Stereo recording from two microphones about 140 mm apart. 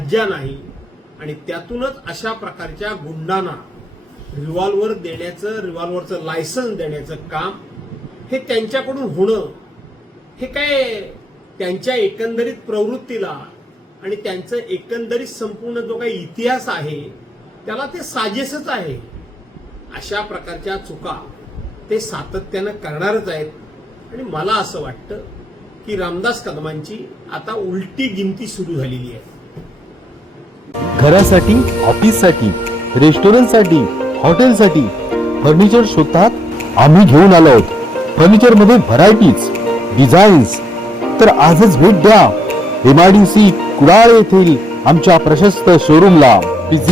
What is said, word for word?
लज्जा नाही आणि त्यातूनच अशा प्रकारच्या गुंडांना रिव्हॉल्वर देण्याचं, रिव्हॉल्वरचं लायसन्स देण्याचं काम हे त्यांच्याकडून होणं हे काय त्यांच्या एकंदरीत प्रवृत्तीला आणि त्यांचं एकंदरीत संपूर्ण जो काही इतिहास आहे त्याला ते साजेसच आहे. अशा प्रकारच्या चुका ते सातत्यानं करणारच आहेत आणि मला असं वाटतं की रामदास कदमांची आता उलटी गिनती सुरू झालेली आहे. घरासाठी, ऑफिससाठी, रेस्टॉरंटसाठी, हॉटेलसाठी फर्निचर शोधतात? आम्ही घेऊन आलो आहोत. फर्निचर मध्ये व्हरायटीज, डिझाईन्स. तर आजच भेट द्या एमआयडीसी कुडाळ येथील आमच्या प्रशस्त शोरूमला.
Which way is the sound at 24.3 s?
Centre (ahead or behind).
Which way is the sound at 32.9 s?
40° right (ahead or behind).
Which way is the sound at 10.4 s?
Centre (ahead or behind).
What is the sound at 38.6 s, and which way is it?
Speech, 30° right (ahead or behind).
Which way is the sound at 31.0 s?
45° right (ahead or behind).